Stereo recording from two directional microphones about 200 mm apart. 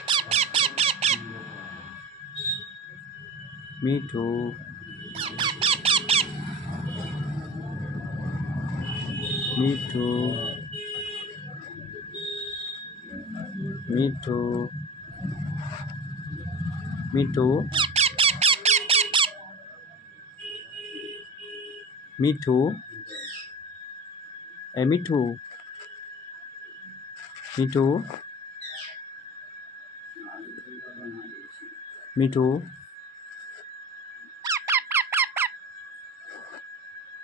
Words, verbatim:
मीठू मीठू मीठू मीठू मीठू ए मीठू मीठू मीठू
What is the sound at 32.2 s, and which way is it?
Speech, 25° left (ahead or behind).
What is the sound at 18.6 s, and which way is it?
Squeak, 30° right (ahead or behind).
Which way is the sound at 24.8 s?
20° left (ahead or behind).